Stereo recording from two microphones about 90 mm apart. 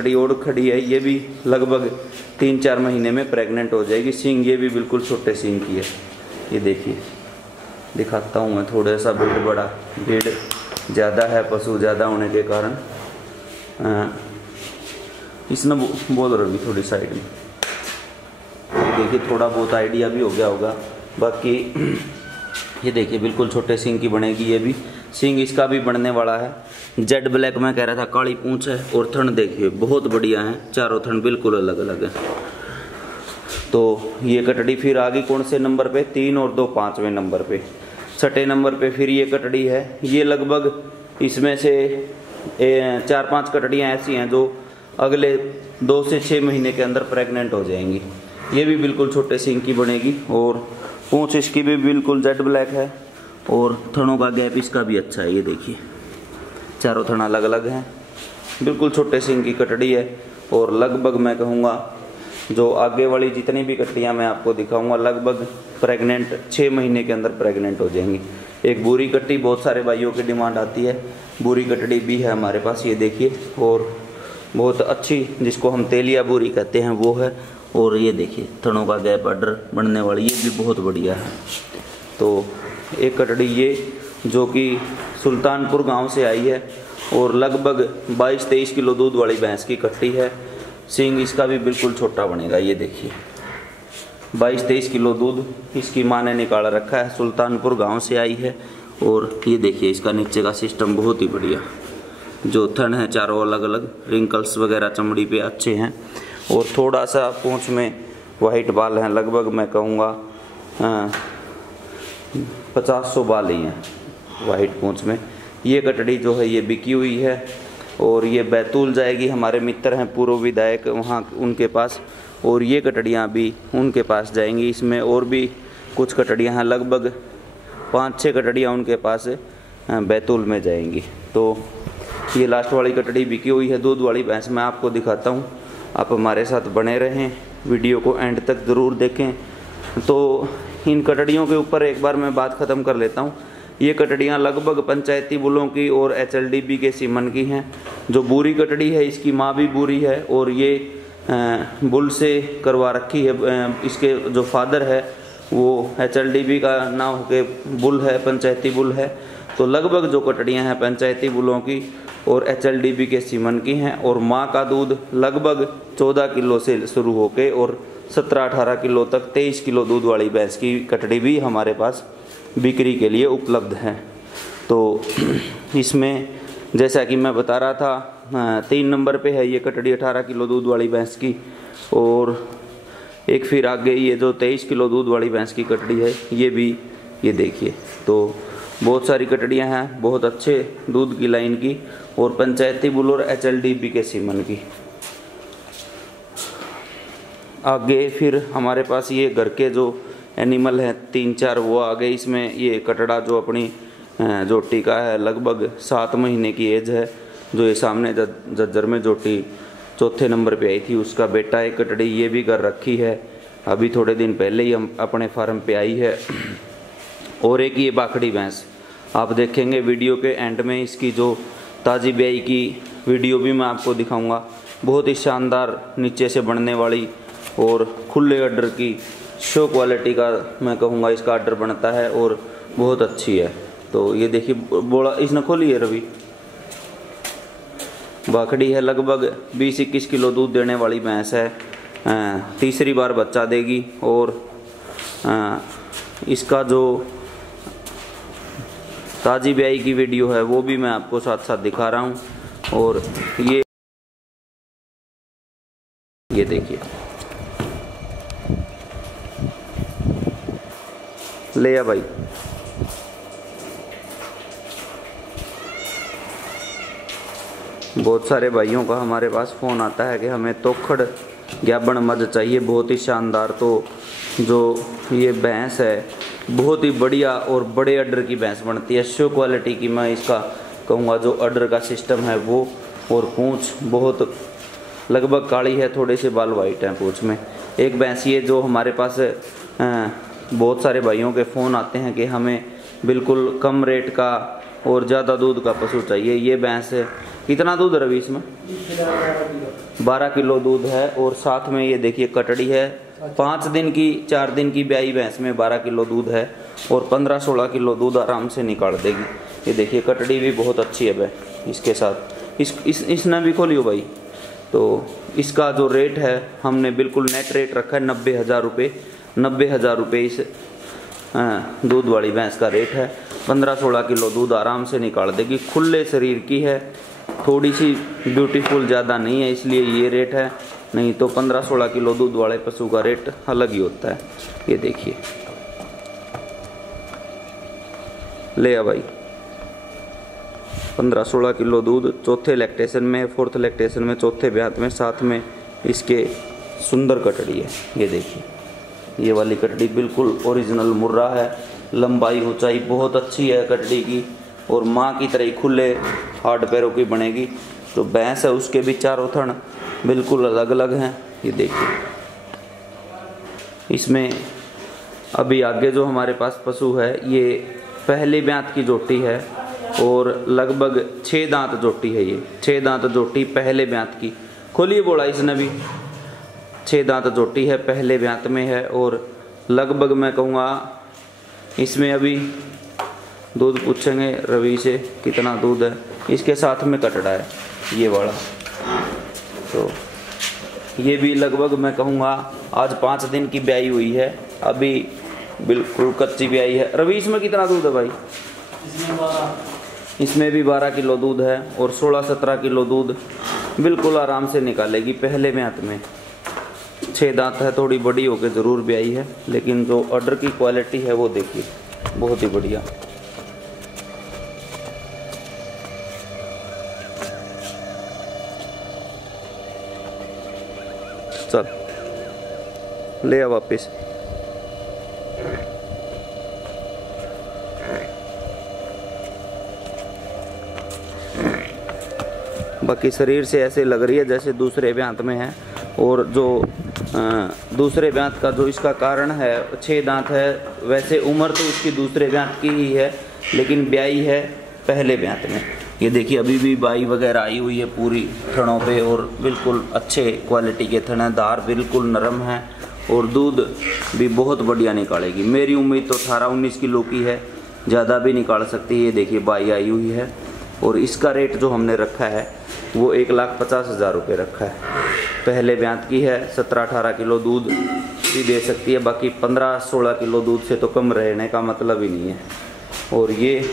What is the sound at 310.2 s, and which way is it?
Speech, 5° left (ahead or behind).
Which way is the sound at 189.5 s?
5° left (ahead or behind).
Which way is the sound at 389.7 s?
Centre (ahead or behind).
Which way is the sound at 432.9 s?
10° left (ahead or behind).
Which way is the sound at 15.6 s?
35° left (ahead or behind).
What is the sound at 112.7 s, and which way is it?
Speech, 20° left (ahead or behind).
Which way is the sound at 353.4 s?
20° left (ahead or behind).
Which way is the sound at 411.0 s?
5° left (ahead or behind).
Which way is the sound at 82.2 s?
15° left (ahead or behind).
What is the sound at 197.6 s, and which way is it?
A man's voice, 20° left (ahead or behind).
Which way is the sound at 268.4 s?
20° left (ahead or behind).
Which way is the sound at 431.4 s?
20° right (ahead or behind).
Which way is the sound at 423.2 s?
20° left (ahead or behind).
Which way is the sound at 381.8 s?
10° left (ahead or behind).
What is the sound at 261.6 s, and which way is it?
Speech, 15° left (ahead or behind).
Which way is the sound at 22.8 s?
5° left (ahead or behind).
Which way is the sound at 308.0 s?
Centre (ahead or behind).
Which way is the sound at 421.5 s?
10° left (ahead or behind).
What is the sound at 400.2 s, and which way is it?
Speech, 25° left (ahead or behind).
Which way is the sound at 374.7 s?
25° left (ahead or behind).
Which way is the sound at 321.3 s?
10° left (ahead or behind).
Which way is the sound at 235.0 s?
15° left (ahead or behind).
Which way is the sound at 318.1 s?
10° left (ahead or behind).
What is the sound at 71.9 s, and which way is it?
A man's voice, 15° left (ahead or behind).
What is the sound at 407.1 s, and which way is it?
Speech, 15° left (ahead or behind).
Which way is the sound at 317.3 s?
20° left (ahead or behind).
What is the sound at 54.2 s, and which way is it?
A man's voice, 45° left (ahead or behind).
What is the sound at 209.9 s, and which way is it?
A man's voice, 5° left (ahead or behind).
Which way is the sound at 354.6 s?
5° left (ahead or behind).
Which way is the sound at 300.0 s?
15° left (ahead or behind).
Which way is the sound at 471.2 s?
15° left (ahead or behind).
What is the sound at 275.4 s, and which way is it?
Speech, 10° left (ahead or behind).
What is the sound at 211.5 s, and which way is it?
Speech, 10° left (ahead or behind).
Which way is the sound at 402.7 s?
15° left (ahead or behind).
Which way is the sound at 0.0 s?
5° left (ahead or behind).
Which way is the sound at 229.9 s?
5° left (ahead or behind).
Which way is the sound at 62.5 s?
15° left (ahead or behind).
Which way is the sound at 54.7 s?
25° left (ahead or behind).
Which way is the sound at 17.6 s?
45° left (ahead or behind).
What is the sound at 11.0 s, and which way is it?
Speech, 10° left (ahead or behind).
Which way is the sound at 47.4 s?
5° left (ahead or behind).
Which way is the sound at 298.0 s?
20° left (ahead or behind).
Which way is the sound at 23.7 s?
5° left (ahead or behind).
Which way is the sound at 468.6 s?
5° left (ahead or behind).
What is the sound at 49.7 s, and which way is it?
Speech, 35° left (ahead or behind).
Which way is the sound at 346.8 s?
25° left (ahead or behind).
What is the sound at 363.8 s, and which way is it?
Speech, 15° left (ahead or behind).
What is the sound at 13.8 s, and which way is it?
Speech, 15° left (ahead or behind).